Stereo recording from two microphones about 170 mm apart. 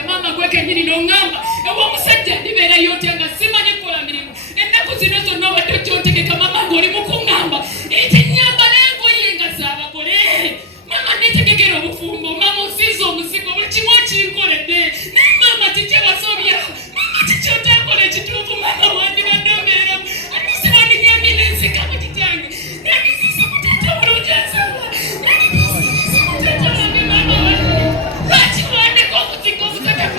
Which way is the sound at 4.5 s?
40° right (ahead or behind).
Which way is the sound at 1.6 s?
40° right (ahead or behind).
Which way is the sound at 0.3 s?
50° right (ahead or behind).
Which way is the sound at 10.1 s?
35° right (ahead or behind).